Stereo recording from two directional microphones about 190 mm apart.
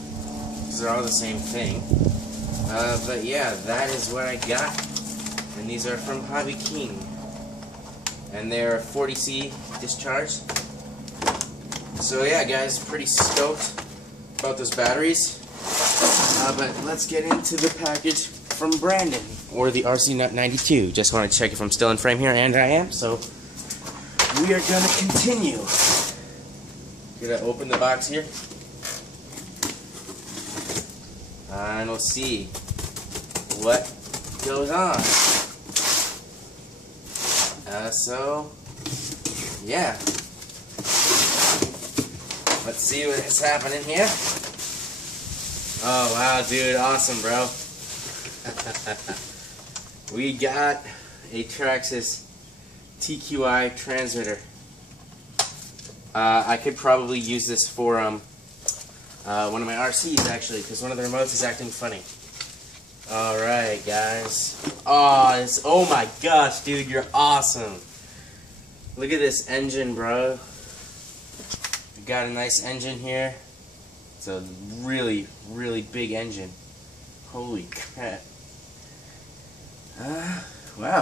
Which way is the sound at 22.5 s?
40° right (ahead or behind).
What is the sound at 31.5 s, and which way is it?
Speech, centre (ahead or behind).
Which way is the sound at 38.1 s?
Centre (ahead or behind).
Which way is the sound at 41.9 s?
Centre (ahead or behind).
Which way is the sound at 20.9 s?
20° right (ahead or behind).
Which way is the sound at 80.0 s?
10° left (ahead or behind).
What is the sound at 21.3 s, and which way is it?
Speech, centre (ahead or behind).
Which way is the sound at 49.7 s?
Centre (ahead or behind).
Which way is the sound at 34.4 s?
Centre (ahead or behind).